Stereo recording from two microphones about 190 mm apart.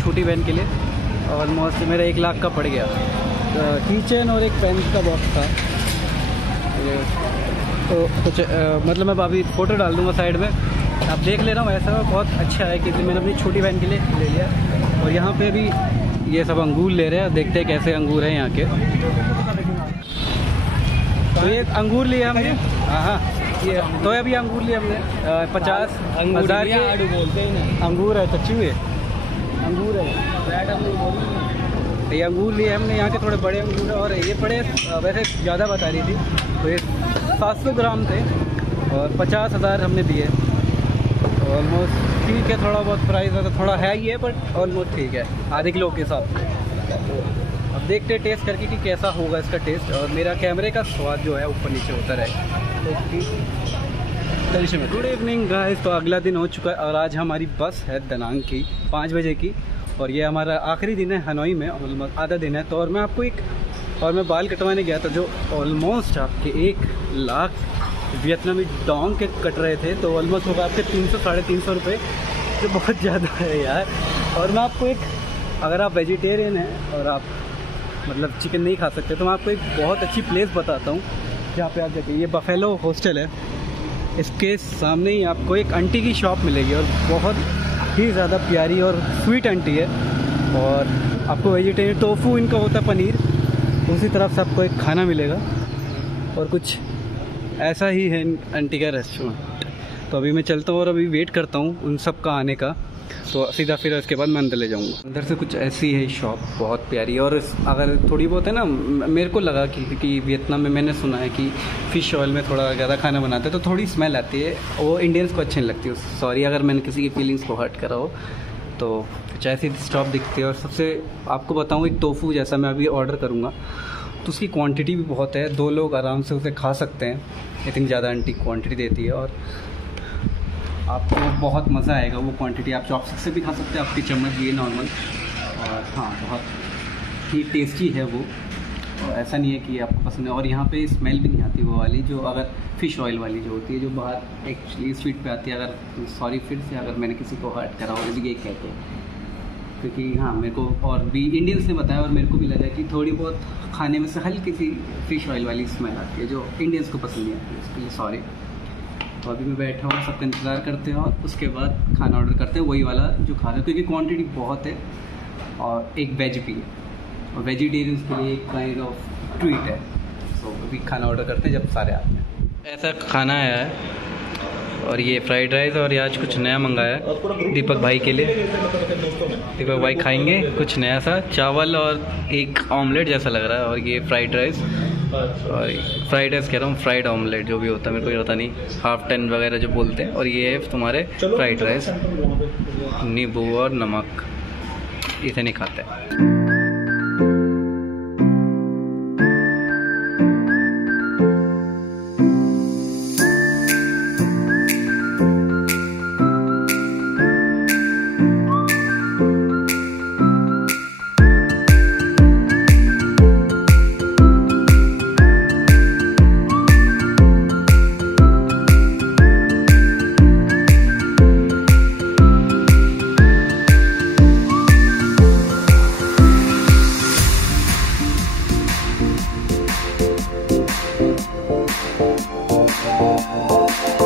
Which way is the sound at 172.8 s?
Centre (ahead or behind).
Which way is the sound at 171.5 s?
Centre (ahead or behind).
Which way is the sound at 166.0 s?
Centre (ahead or behind).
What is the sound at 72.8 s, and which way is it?
Speech, 10° left (ahead or behind).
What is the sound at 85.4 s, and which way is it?
Speech, centre (ahead or behind).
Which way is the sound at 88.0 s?
15° left (ahead or behind).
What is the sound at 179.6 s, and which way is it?
Speech, centre (ahead or behind).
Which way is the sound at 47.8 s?
10° right (ahead or behind).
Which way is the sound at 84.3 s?
55° right (ahead or behind).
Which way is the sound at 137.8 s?
Centre (ahead or behind).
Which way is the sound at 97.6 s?
5° right (ahead or behind).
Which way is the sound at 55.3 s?
10° left (ahead or behind).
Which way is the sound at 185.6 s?
5° right (ahead or behind).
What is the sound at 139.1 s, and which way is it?
Speech, 5° left (ahead or behind).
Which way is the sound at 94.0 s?
15° left (ahead or behind).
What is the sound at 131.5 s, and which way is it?
Speech, centre (ahead or behind).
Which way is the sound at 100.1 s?
15° right (ahead or behind).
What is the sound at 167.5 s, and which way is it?
Speech, centre (ahead or behind).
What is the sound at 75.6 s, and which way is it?
Speech, 10° left (ahead or behind).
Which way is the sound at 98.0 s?
5° left (ahead or behind).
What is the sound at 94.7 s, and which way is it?
Speech, centre (ahead or behind).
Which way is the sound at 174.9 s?
Centre (ahead or behind).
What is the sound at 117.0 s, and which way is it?
Speech, 5° left (ahead or behind).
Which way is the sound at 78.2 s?
10° left (ahead or behind).